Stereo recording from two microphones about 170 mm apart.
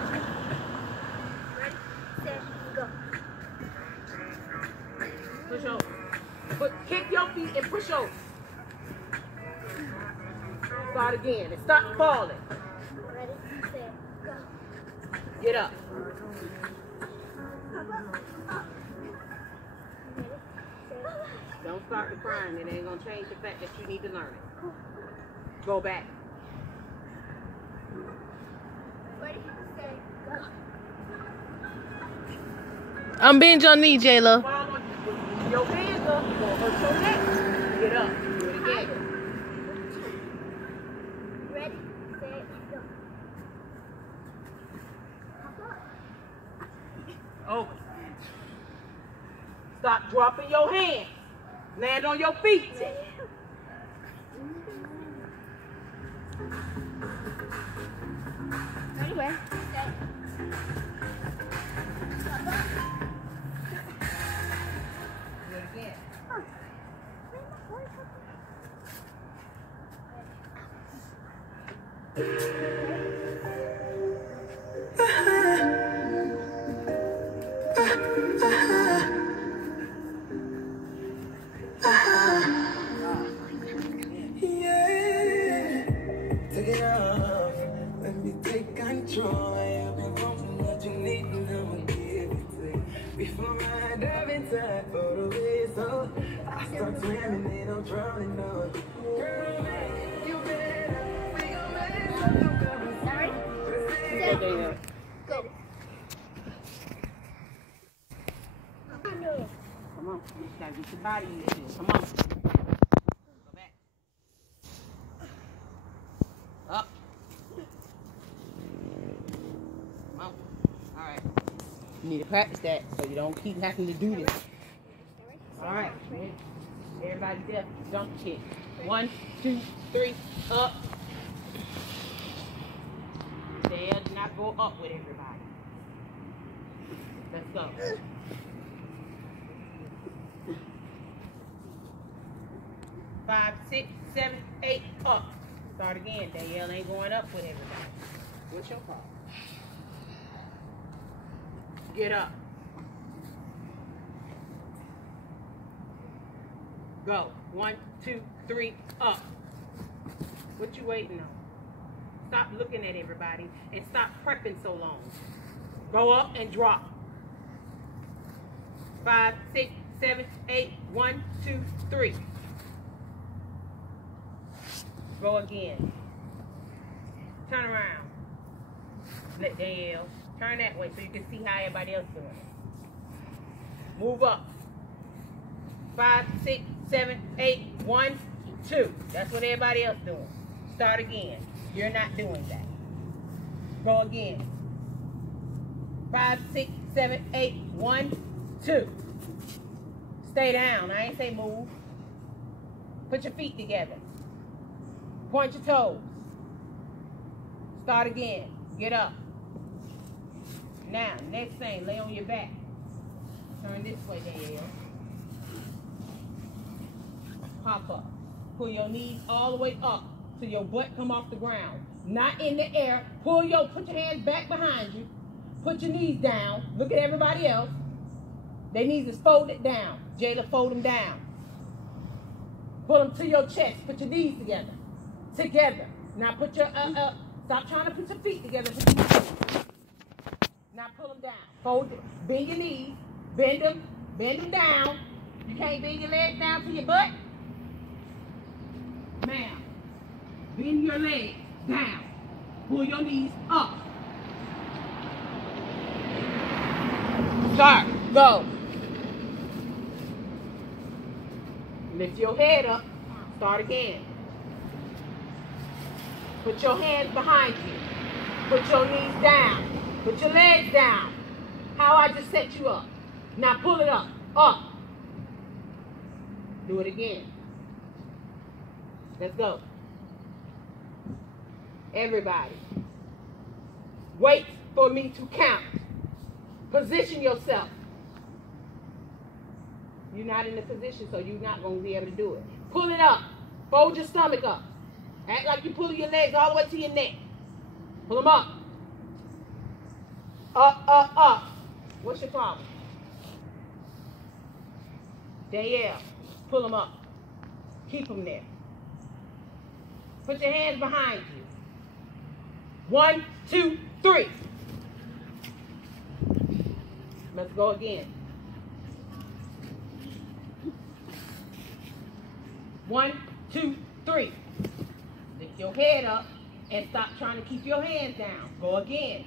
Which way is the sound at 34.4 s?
20° right (ahead or behind).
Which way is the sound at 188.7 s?
50° right (ahead or behind).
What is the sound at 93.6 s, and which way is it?
Music, 55° left (ahead or behind).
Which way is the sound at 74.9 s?
55° left (ahead or behind).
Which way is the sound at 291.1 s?
40° right (ahead or behind).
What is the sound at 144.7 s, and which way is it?
Speech, 65° right (ahead or behind).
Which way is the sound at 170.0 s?
40° right (ahead or behind).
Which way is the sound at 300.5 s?
25° right (ahead or behind).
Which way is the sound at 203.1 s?
45° right (ahead or behind).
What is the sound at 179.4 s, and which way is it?
Speech, 45° right (ahead or behind).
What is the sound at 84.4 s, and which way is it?
Music, 65° left (ahead or behind).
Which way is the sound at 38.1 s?
55° left (ahead or behind).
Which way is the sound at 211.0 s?
35° right (ahead or behind).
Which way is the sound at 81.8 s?
60° left (ahead or behind).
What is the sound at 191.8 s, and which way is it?
Speech, 55° right (ahead or behind).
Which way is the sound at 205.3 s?
45° right (ahead or behind).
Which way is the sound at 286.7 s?
40° right (ahead or behind).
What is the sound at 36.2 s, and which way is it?
Vehicle, 40° left (ahead or behind).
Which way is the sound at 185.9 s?
55° right (ahead or behind).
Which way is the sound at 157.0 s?
45° right (ahead or behind).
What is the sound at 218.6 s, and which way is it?
Speech, 35° right (ahead or behind).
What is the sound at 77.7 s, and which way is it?
Music, 60° left (ahead or behind).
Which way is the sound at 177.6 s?
45° right (ahead or behind).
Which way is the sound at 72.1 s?
55° left (ahead or behind).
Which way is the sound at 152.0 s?
45° right (ahead or behind).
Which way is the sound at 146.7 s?
50° right (ahead or behind).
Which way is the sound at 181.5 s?
40° right (ahead or behind).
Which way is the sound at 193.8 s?
50° right (ahead or behind).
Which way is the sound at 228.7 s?
40° right (ahead or behind).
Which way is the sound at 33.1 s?
20° left (ahead or behind).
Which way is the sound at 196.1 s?
45° right (ahead or behind).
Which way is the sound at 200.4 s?
50° right (ahead or behind).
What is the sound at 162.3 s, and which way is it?
A woman's voice, 45° right (ahead or behind).